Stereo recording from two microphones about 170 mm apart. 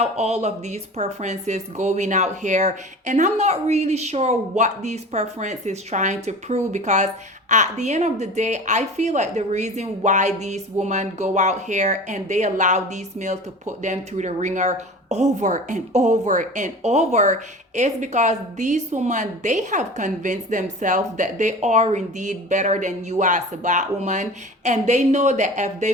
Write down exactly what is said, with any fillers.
all of these preferences going out here, and I'm not really sure what these preferences is trying to prove, because at the end of the day, I feel like the reason why these women go out here and they allow these males to put them through the ringer over and over and over is because these women, they have convinced themselves that they are indeed better than you as a black woman, and they know that if they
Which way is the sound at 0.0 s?
40° right (ahead or behind).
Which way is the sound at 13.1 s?
45° right (ahead or behind).